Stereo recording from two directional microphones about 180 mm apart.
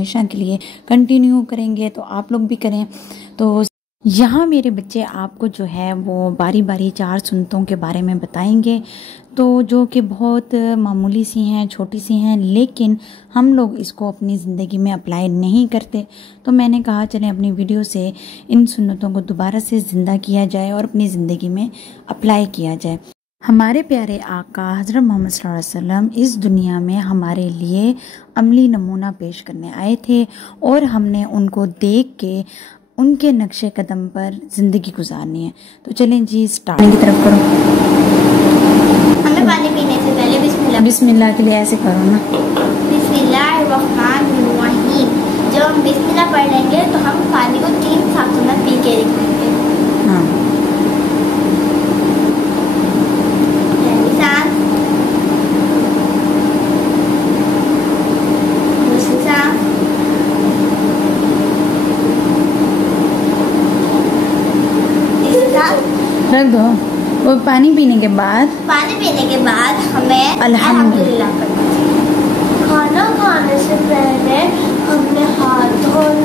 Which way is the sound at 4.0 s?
45° left (ahead or behind).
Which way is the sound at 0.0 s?
25° left (ahead or behind).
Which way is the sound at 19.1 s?
35° left (ahead or behind).